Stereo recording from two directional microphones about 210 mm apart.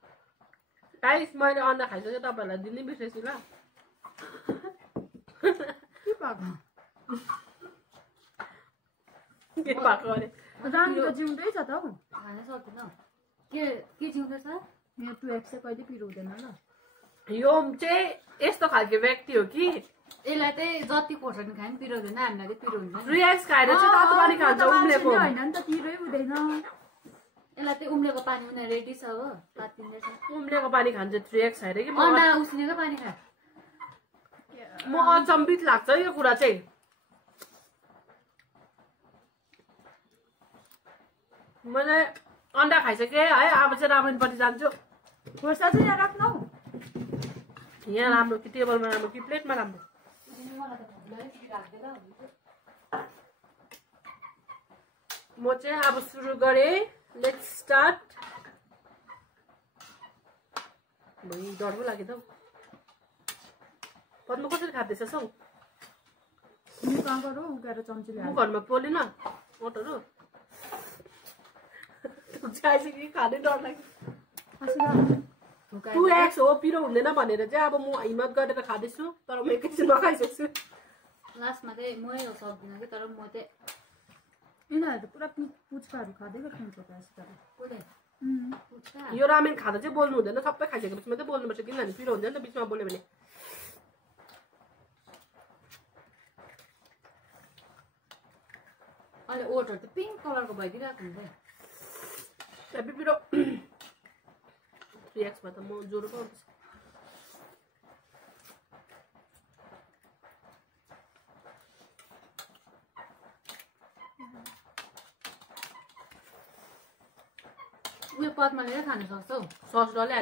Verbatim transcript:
guys मैले अन्डा खाइसके तपाईहरुलाई दिनै बिर्सेछु ल के भएको के भएको अरे रानी त जिउँदै छ त हौ खान सक्दिन के के जिउँदैछ यहाँ टु एक्स चाहिँ कहिले पिरो हुँदैन ल यो चाहिँ यस्तो खालको व्यक्ति हो कि यसलाई चाहिँ जति खोर्सानी खाए पनि पिरो हुँदैन हामीलाई चाहिँ पिरो हुन्छ थ्री एक्स खाएर चाहिँ तातो पानी खान्छ उम्लेको हैन नि त पिरै हुँदैन यसलाई चाहिँ उम्लेको पानी उनी रेडी छ हो तातिँदैछ उम्लेको पानी खान्छ थ्री एक्स खाएर कि अन्डा उसिनेको पानी खा म अचम्बित लाग्छ यो कुरा चाहिँ मैले अन्डा खाइसके है अब चाहिँ रामेनपट्टि जान्छु खोर्सा चाहिँ यहाँ राख्नु यहाँ राम्रो कि टेबलमा राम्रो कि प्लेटमा राम्रो म चाहिँ अब सुरु गरेँ लेट्स स्टार्ट भइ डर पो लाग्यो त पद्म कसरी खाँदैछस् हौ म कहाँ गरौ उगाएर चम्चीले म घरमा पोलिन ओटहरु चाइसके खानै डर लाग्यो टु एक्स हो पिरो हुँदैन भनेर चाहिँ अब म हिम्मत गरेर खादैछु तर म एकैछिन नखाइसक्छु लास्टमा चाहिँ मै हो सक्दिन कि तर म चाहिँ यिनीहरु पुरा पुच्काहरु खादैको खान्छ गाइस तर कोले पुच्का यो रामेन खादा चाहिँ बोल्नु हुँदैन सबै खाइसकेपछि मात्रै बोल्नुपर्छ किनभने पिरो हुन्छ नि त बीचमा बोल्यो भने अहिले ओटहरु त पिङ्क कलरको भइदिरहेको हुन्छ हेभी पिरो थ्री एक्स मा त म जोरो पाउँछु उयो पदमा लिएर खान सक्छौ सस डल्लै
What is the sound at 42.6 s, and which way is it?
A woman's voice, centre (ahead or behind).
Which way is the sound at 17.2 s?
Centre (ahead or behind).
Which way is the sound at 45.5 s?
20° left (ahead or behind).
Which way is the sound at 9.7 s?
Centre (ahead or behind).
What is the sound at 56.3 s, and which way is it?
A woman's voice, 5° right (ahead or behind).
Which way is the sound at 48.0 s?
Centre (ahead or behind).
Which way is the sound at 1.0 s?
Centre (ahead or behind).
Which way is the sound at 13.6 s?
15° right (ahead or behind).